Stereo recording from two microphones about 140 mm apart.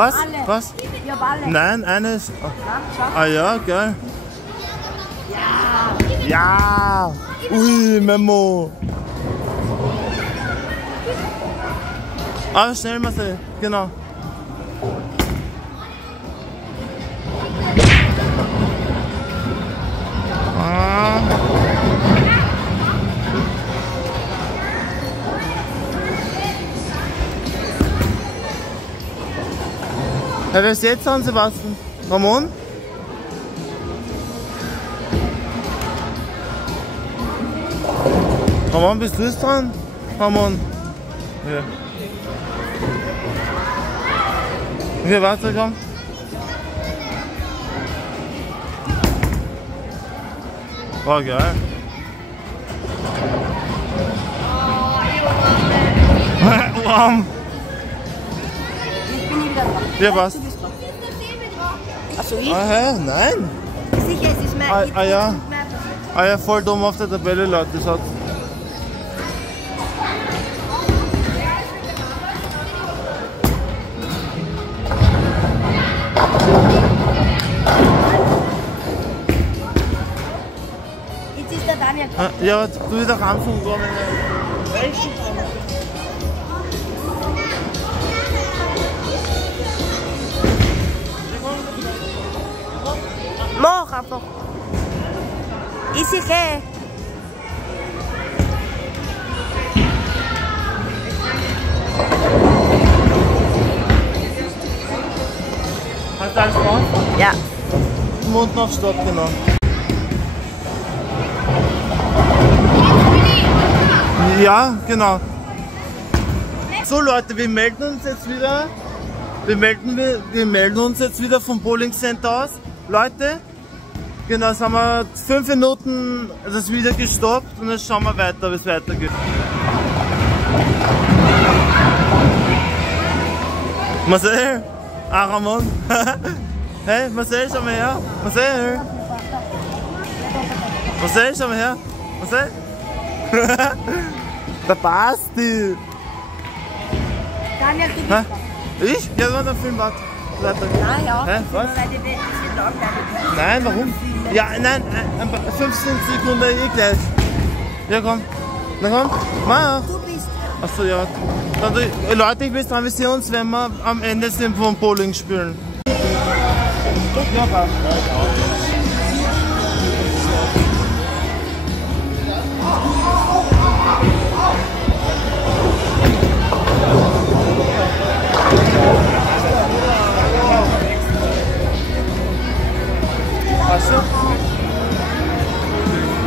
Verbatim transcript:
Was? Alle. Was? Ich hab alle. Nein, eines. Ah ja, geil. Ja. Ja. Ui, Memo. Ah, schnell, Marcel. Genau. Ah. Ja, wer ist jetzt dran, Sebastian? Ramon? Ramon, bist du jetzt dran? Ramon? Ja. Okay, warte, komm. Oh, geil. Oh, warm. Jetzt bin ich wieder dran. Ja, was? Achso, ich? Ah, hä? Nein. Sicher, es ist mein... Ah, ah ja. Ah ja, voll dumm auf der Tabelle, Leute. Das hat... Jetzt ist der Daniel dran. Ja, du bist auch anfangen, gar nicht. Echt? Mach einfach. Ist okay. Hast du alles gemacht? Ja. Mund auf Stopp, genau. Ja, genau. So Leute, wir melden uns jetzt wieder. Wir melden, wir, wir melden uns jetzt wieder vom Bowling Center aus. Leute, genau, jetzt haben wir fünf Minuten das wieder gestoppt und jetzt schauen wir weiter, wie es weitergeht. Marcel? Ah, Ramon? Hey, Marcel, schau mal her. Marcel? Marcel, schau mal her. Marcel? Der Basti! Daniel, du bist dran. Ich? Ja, das war der Film, warte. Nein, ja. Hä? Was? Nein, warum? Ja, nein, fünfzehn Sekunden eh gleich. Ja, komm. Na komm, mach. Du bist dran. Achso, ja. Dann, Leute, ich bin dran, wir sehen uns, wenn wir am Ende sind vom Bowling spielen. Ja, passt. Weißt du?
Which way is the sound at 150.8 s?
35° left (ahead or behind).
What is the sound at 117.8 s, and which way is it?
Speech, 20° left (ahead or behind).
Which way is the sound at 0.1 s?
40° left (ahead or behind).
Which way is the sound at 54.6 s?
90° left.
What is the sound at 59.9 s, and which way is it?
Speech, 5° left (ahead or behind).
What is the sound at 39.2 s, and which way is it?
Speech, 20° left (ahead or behind).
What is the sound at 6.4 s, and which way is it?
Speech, 30° left (ahead or behind).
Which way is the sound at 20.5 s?
10° right (ahead or behind).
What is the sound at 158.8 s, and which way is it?
Speech, 25° left (ahead or behind).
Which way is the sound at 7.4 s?
90° left.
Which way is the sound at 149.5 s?
20° right (ahead or behind).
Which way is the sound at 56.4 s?
10° right (ahead or behind).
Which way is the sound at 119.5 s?
10° left (ahead or behind).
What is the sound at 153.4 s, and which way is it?
Speech, 5° left (ahead or behind).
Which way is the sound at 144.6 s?
20° left (ahead or behind).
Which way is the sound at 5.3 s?
70° left (ahead or behind).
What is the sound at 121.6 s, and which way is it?
A man's voice, 10° left (ahead or behind).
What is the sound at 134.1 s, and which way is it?
A man's voice, 5° right (ahead or behind).